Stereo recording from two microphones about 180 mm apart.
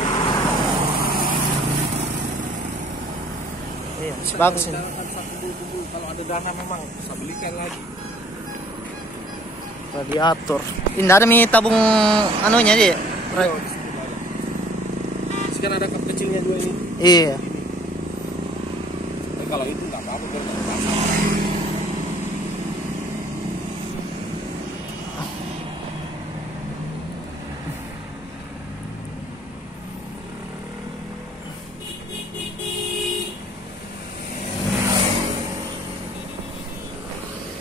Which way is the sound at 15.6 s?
60° left (ahead or behind).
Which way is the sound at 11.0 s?
15° left (ahead or behind).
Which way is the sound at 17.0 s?
20° left (ahead or behind).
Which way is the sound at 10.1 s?
25° left (ahead or behind).